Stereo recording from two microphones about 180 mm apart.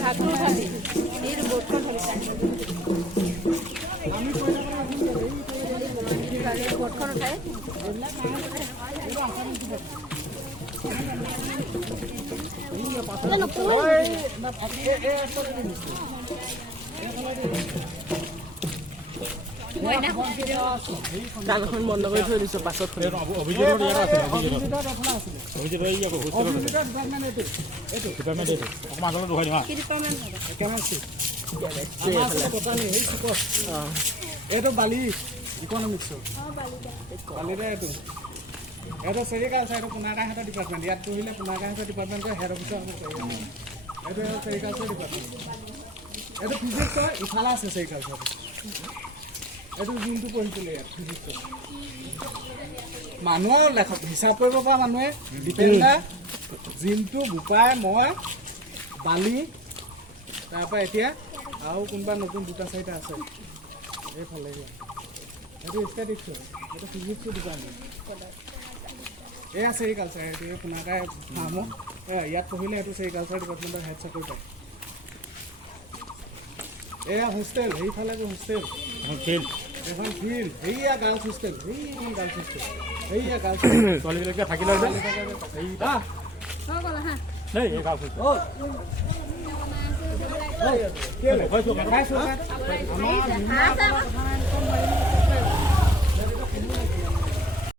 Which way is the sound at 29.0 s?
30° left (ahead or behind).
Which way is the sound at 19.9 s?
55° right (ahead or behind).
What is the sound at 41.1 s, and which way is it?
Speech, 45° right (ahead or behind).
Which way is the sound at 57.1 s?
60° right (ahead or behind).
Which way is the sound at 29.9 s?
45° right (ahead or behind).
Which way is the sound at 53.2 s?
65° right (ahead or behind).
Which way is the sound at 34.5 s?
40° right (ahead or behind).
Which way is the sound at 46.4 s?
60° right (ahead or behind).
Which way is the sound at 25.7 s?
50° right (ahead or behind).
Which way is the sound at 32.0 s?
30° right (ahead or behind).